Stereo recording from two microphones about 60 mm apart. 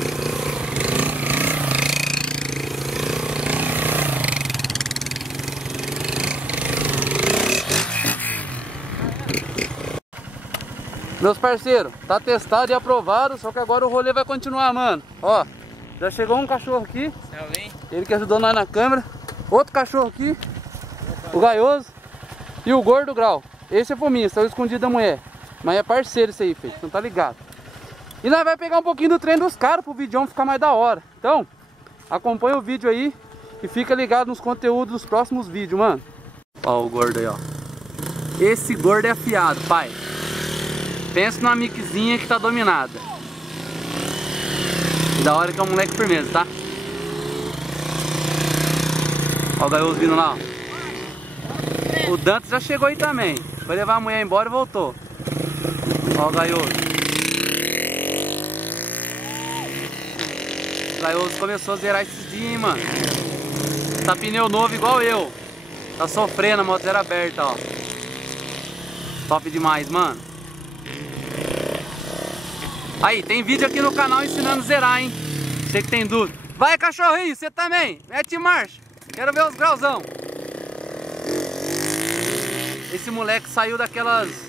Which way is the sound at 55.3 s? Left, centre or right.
Right.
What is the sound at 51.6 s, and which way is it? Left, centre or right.
Speech, right.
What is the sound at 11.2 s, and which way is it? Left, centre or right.
Speech, centre.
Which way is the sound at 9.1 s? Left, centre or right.
Centre.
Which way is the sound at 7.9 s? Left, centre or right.
Left.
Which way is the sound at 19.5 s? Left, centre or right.
Centre.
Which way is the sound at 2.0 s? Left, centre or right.
Centre.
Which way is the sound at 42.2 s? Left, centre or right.
Centre.